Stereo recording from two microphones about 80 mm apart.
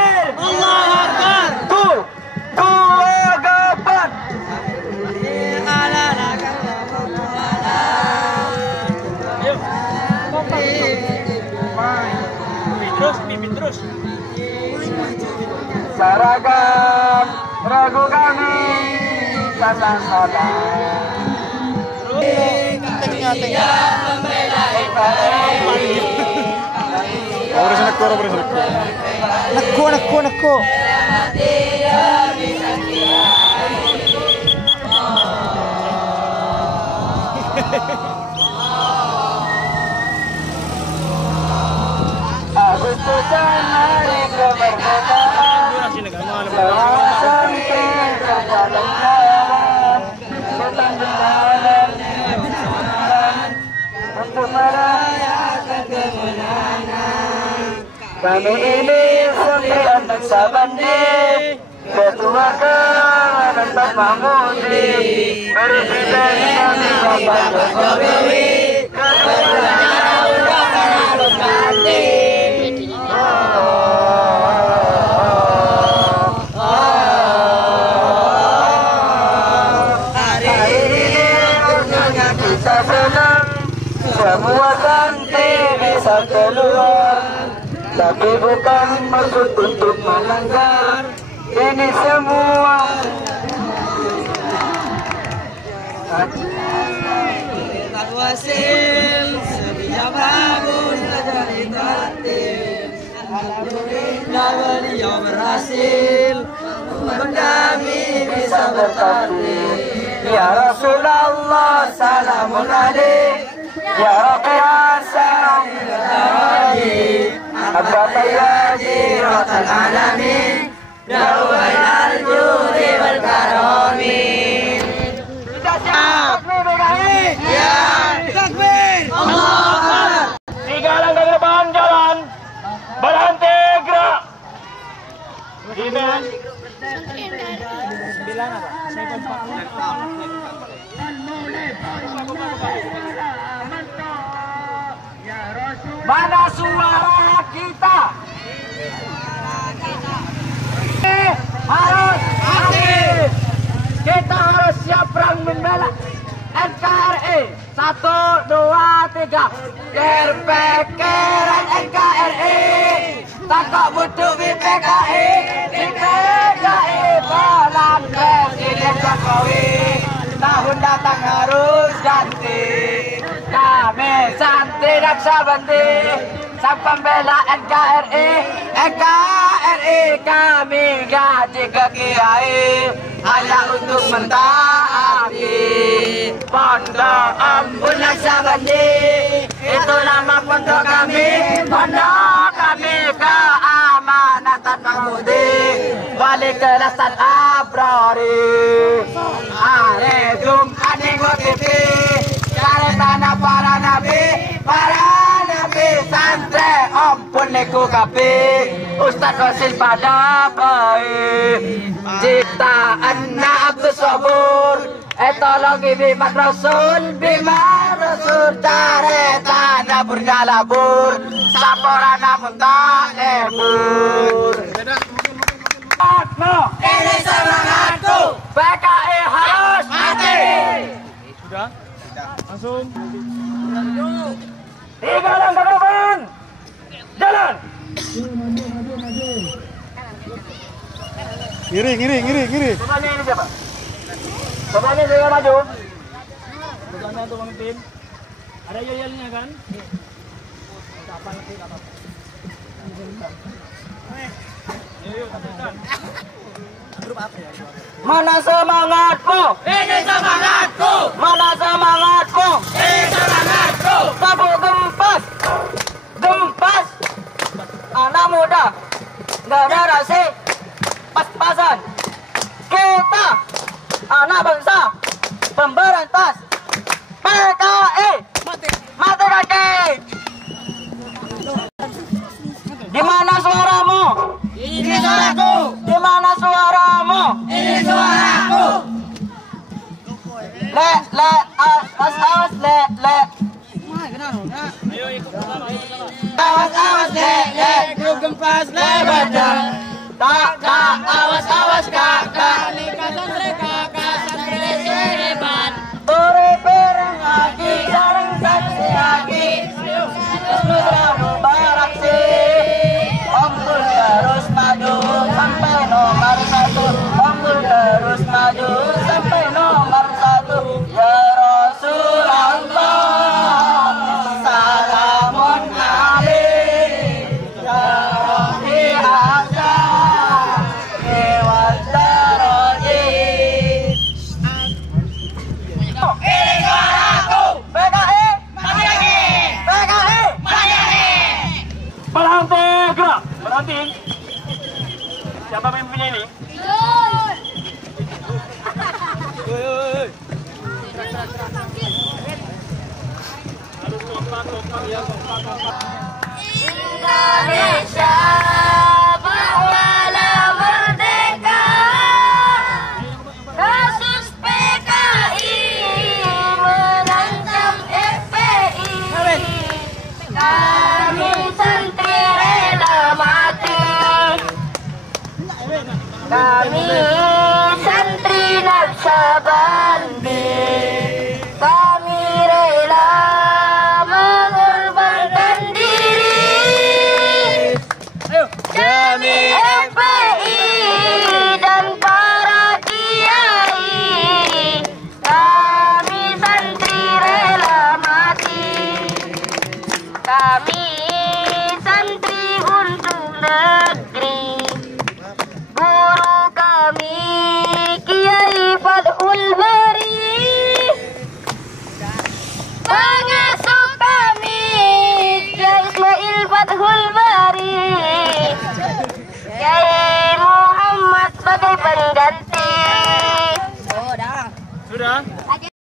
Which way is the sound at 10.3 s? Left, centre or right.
Left.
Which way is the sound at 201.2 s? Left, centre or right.
Left.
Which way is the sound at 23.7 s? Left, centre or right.
Centre.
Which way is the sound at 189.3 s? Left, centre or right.
Centre.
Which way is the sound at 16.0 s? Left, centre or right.
Left.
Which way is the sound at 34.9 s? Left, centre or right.
Centre.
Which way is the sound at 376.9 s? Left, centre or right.
Centre.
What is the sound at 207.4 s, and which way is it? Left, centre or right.
A man's voice, left.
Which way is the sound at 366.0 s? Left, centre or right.
Right.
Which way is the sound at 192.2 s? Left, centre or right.
Centre.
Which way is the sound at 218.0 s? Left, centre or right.
Centre.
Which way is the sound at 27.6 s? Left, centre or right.
Centre.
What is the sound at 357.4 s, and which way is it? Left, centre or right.
Music, centre.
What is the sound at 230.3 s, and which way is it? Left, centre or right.
Speech, centre.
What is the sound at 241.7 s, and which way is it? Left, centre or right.
Speech, centre.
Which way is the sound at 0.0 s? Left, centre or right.
Centre.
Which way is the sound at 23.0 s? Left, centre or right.
Centre.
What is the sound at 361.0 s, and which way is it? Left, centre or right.
Choir, centre.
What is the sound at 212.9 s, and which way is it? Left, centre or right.
Chant, centre.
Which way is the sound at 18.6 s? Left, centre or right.
Left.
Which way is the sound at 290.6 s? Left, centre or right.
Centre.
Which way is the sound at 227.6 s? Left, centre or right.
Centre.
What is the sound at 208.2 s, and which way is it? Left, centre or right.
Music, centre.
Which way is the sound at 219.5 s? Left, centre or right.
Centre.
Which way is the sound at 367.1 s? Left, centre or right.
Centre.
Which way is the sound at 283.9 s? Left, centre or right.
Centre.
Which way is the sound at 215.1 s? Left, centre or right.
Centre.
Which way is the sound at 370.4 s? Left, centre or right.
Centre.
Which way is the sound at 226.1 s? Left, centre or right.
Left.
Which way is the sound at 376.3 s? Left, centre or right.
Centre.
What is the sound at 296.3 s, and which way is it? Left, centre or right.
Music, centre.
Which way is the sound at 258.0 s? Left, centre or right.
Right.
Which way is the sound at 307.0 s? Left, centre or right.
Centre.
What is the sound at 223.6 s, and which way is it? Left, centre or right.
Music, centre.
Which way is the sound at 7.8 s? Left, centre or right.
Centre.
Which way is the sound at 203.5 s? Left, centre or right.
Left.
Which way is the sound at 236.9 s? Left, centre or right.
Centre.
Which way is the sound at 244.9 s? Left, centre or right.
Centre.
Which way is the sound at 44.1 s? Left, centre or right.
Centre.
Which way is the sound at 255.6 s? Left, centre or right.
Centre.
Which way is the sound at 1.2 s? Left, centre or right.
Centre.